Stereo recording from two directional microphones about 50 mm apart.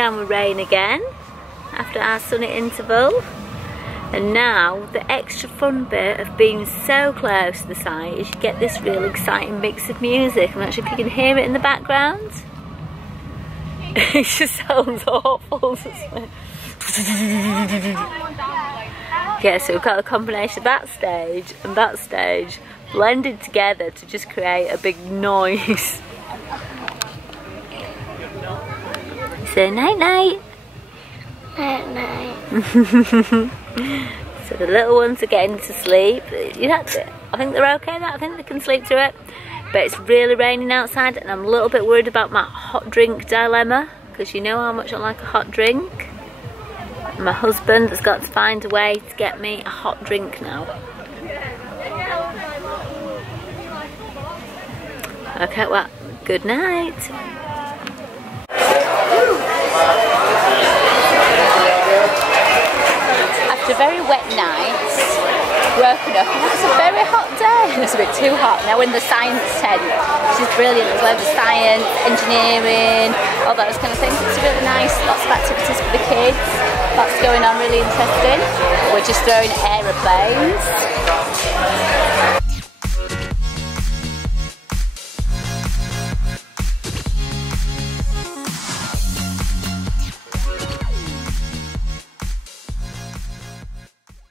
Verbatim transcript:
Down with rain again after our sunny interval, and now the extra fun bit of being so close to the site is you get this real exciting mix of music. I'm not sure if you can hear it in the background. It just sounds awful, doesn't it? Yeah, so we've got a combination of that stage and that stage blended together to just create a big noise. So night night. Night night. So the little ones are getting to sleep. You know, I think they're okay with that. I think they can sleep through it. But it's really raining outside, and I'm a little bit worried about my hot drink dilemma, because you know how much I like a hot drink. And my husband has got to find a way to get me a hot drink now. Okay, well, good night. After a very wet night, broken up, and it's a very hot day. It's a bit too hot. Now we're in the science tent, which is brilliant. There's loads of science, engineering, all those kind of things. It's really nice, lots of activities for the kids. Lots going on, really interesting. We're just throwing aeroplanes.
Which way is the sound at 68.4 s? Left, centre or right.
Centre.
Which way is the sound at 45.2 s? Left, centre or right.
Centre.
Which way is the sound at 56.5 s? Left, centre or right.
Centre.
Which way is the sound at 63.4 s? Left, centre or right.
Centre.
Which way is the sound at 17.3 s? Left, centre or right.
Right.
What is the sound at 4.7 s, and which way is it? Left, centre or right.
Speech, centre.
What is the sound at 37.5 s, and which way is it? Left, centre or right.
Speech, centre.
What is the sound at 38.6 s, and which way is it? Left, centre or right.
Speech, left.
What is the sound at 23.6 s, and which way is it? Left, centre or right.
Speech, centre.